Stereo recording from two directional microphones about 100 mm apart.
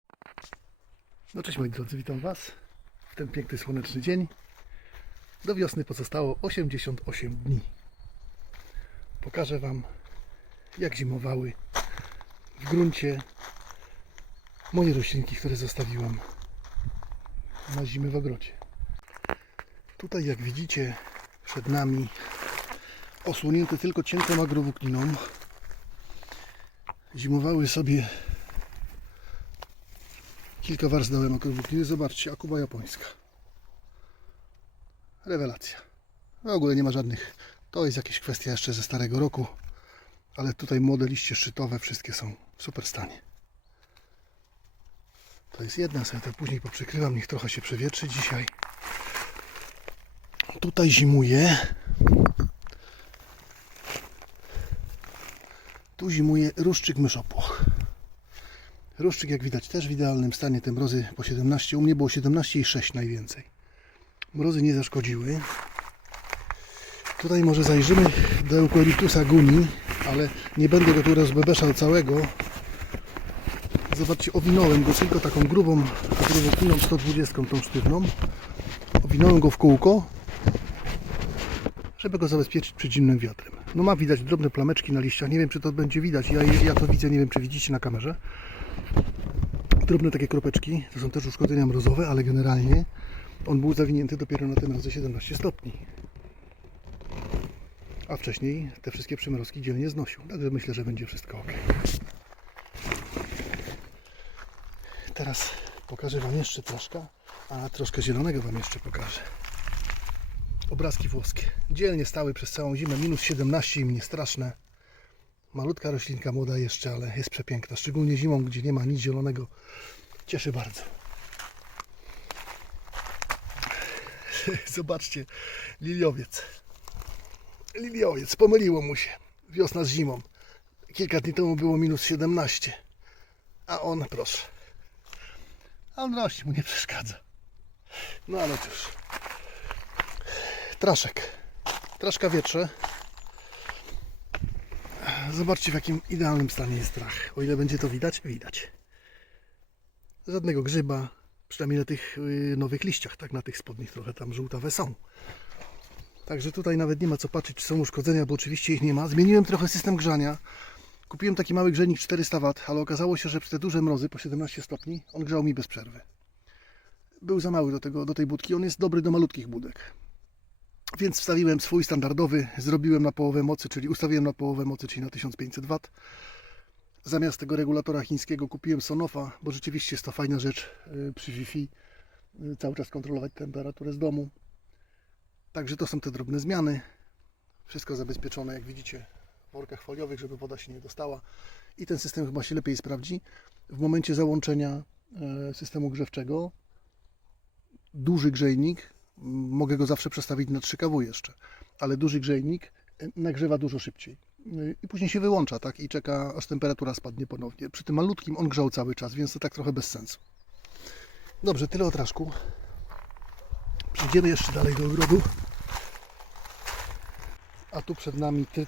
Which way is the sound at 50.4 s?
70° left (ahead or behind).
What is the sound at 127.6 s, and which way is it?
Speech, 25° left (ahead or behind).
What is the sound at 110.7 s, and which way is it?
Speech, 25° left (ahead or behind).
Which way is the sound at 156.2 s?
30° left (ahead or behind).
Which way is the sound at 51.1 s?
45° left (ahead or behind).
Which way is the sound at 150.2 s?
30° left (ahead or behind).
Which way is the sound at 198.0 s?
30° left (ahead or behind).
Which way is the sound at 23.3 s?
90° left.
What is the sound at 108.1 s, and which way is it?
Speech, 30° left (ahead or behind).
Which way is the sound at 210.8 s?
30° left (ahead or behind).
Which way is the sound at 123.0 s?
30° left (ahead or behind).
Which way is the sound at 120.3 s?
Centre (ahead or behind).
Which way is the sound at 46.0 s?
20° left (ahead or behind).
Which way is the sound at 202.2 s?
Centre (ahead or behind).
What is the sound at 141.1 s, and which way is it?
Speech, 30° left (ahead or behind).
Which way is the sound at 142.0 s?
40° left (ahead or behind).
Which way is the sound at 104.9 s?
35° left (ahead or behind).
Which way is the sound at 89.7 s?
20° left (ahead or behind).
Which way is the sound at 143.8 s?
90° left.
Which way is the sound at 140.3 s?
35° left (ahead or behind).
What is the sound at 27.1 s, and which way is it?
Speech, 55° left (ahead or behind).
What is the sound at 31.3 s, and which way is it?
Speech, 90° left.